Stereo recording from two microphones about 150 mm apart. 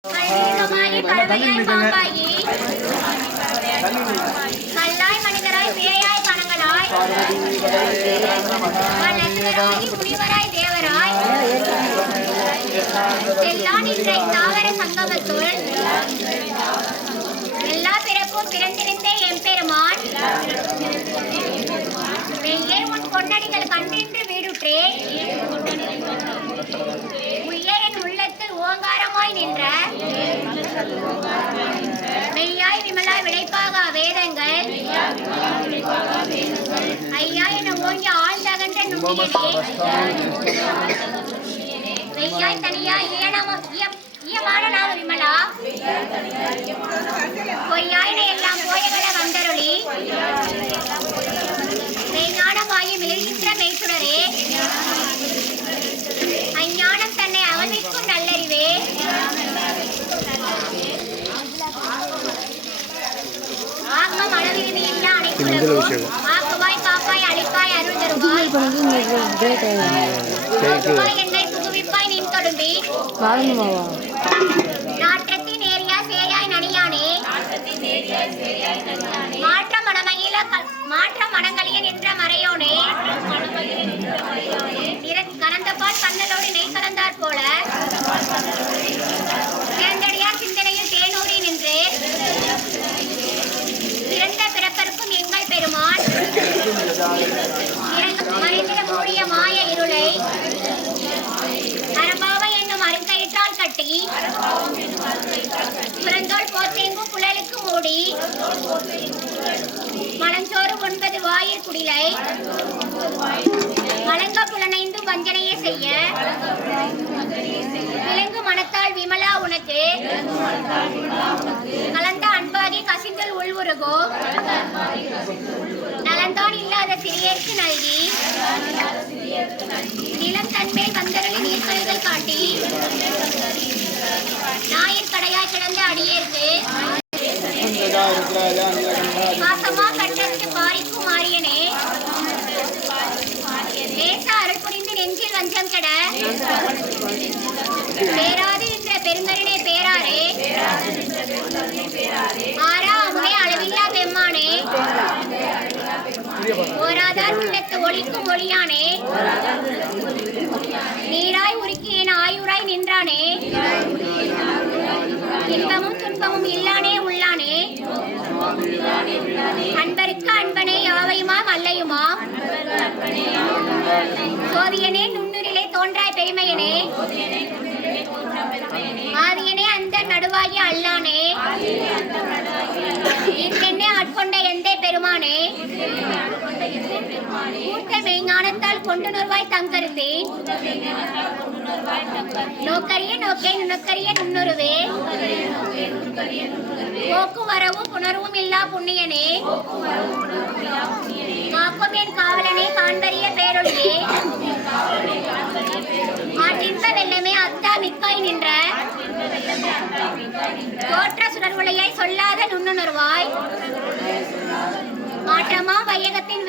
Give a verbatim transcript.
கல்லாய் மனிதராய் பேயாய் கணங்களாய் புனிவராய் தேவராய் எல்லாம் இன்றை தாவர சங்கமத்துள் எல்லா பிறப்பும் பிறந்திருந்தே எம்பெருமான் மெய்யே உன் பொன்னடிகள் கண்டின்று வீடுற்றேன் உய்யே என் உள்ளத்தில் ஓங்காரமாய் நின்ற மெய்யாய் விமலாய் விளைப்பாக வேதங்கள் ஐயா என ஓங்கி ஆழ்ந்தகன்ற நுண்ணியனே மெய்யாய் தனியாய் ஈயமான நாம விமலா பொய்யாயின எல்லாம் போயகல வந்தருளி மெய்ஞானமாயி மெய்கின்ற மெய்சுடரே அஞ்ஞானம் தன்னை அவமிக்கும் நல்லறிவே ஆக்கம் அளவிலுமே இல்ல அனைத்துலகும் ஆக்குவாய் காப்பாய் அழிப்பாய் அருள் தருவாய் என்னை புகுவிப்பாய் நின் தொடும்பி நாற்றத்தின் ஏரியா சேயாய் நனியானே மாற்ற மனமகில மாற்ற மனங்களிய நின்ற மறையோனே கலந்த பால் கண்ணலோடு நெய் கலந்தாற் போல தேர்ந்தடியார் சிந்தனையில் தேனூரி நின்று இறந்த பிறப்பருக்கும் எங்கள் பெருமான் மறைந்திட மூடிய மாய இருளை அரபாவை என்னும் அருங்கயிற்றால் கட்டி புறந்தோல் போத்தேங்கும் புழலுக்கு மூடி மலஞ்சோறு ஒன்பது வாயிற் குடிலை மலங்க புலனைந்து வஞ்சனையே செய்ய விலங்கு மனத்தால் விமலா உனக்கு கலந்த அன்பாகி கசிந்தல் உள்வுருகோ நலந்தான் இல்லாத சிறியேற்கு நல்கி நிலம் தன்மேல் வந்தருளி நீர்க்கழுகள் காட்டி ஞாயிற் கடையாய் கிடந்த அடியேற்கு பாசமா கண்டத்து பாரிக்கும் மாரியனே நேச அருள் புரிந்து நெஞ்சில் வஞ்சம் கெட பேராது என்ற பெருங்கருணை பேராரே ஆரா அமுதே அளவில்லா பெம்மானே ஓராதார் உள்ளத்து ஒளிக்கும் ஒளியானே நீராய் உருக்கி என் ஆயுராய் நின்றானே இன்பமும் துன்பமும் இல்லானே உள்ளானே அன்பருக்கு அன்பனே யாவையுமாம் அல்லையுமாம் சோதியனே நுண்ணுரிலே தோன்றாய் பெருமையனே ஆதியனே அந்த நடுவாகி அல்லானே என்னை ஆட்கொண்ட எந்தை பெருமானே கூட்ட மெய்ஞானத்தால் கொண்டு நுறுவாய் தங்கருத்தே நோக்கரிய நோக்கே நுணக்கரிய நுண்ணுருவே போக்குவரவும் புணர்வும் இல்லா புண்ணியனே காக்கும் என் காவலனே காண்பரிய பேரொழியே ஆற்றின்ப வெள்ளமே அத்தா மிக்காய் நின்ற தோற்ற சுடர்வுளையாய் சொல்லாத நுண்ணுணர்வாய் மாற்றமா வையகத்தின்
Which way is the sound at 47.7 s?
5° left (ahead or behind).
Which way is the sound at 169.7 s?
Centre (ahead or behind).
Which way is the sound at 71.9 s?
Centre (ahead or behind).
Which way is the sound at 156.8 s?
Centre (ahead or behind).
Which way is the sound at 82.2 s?
5° left (ahead or behind).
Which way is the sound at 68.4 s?
40° right (ahead or behind).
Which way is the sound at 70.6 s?
10° left (ahead or behind).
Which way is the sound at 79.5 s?
5° right (ahead or behind).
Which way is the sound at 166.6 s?
5° left (ahead or behind).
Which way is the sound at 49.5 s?
10° left (ahead or behind).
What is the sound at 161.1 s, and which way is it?
A child's voice, centre (ahead or behind).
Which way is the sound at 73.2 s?
15° right (ahead or behind).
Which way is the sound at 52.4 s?
5° left (ahead or behind).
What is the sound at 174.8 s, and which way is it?
A woman's voice, centre (ahead or behind).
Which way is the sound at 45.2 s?
5° left (ahead or behind).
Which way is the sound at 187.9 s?
Centre (ahead or behind).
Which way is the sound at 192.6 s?
5° left (ahead or behind).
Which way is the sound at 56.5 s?
10° left (ahead or behind).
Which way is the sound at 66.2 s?
10° left (ahead or behind).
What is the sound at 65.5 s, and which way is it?
A child's voice, 10° left (ahead or behind).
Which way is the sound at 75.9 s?
5° left (ahead or behind).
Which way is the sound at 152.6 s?
Centre (ahead or behind).